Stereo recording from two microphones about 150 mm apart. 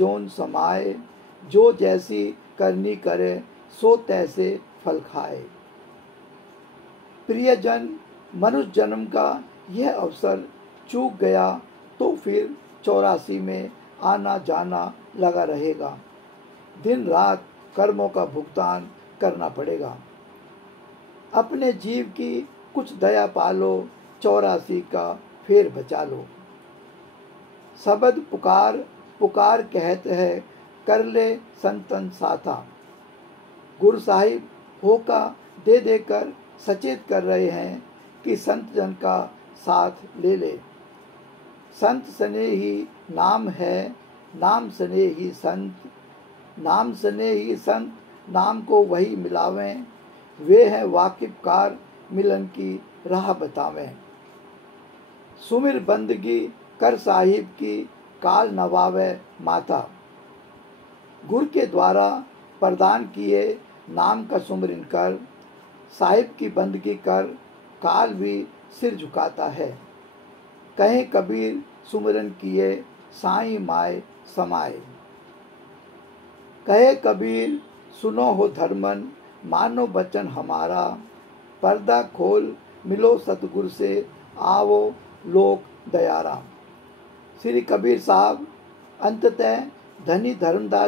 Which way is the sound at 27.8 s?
45° left (ahead or behind).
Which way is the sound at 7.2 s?
45° left (ahead or behind).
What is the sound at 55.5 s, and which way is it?
Speech, 40° left (ahead or behind).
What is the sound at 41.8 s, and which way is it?
Speech, 45° left (ahead or behind).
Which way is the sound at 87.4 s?
45° left (ahead or behind).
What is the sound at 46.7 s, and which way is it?
Speech, 45° left (ahead or behind).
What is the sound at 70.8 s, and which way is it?
Speech, 45° left (ahead or behind).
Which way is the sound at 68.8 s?
45° left (ahead or behind).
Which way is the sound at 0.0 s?
40° left (ahead or behind).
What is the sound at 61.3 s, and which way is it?
Speech, 45° left (ahead or behind).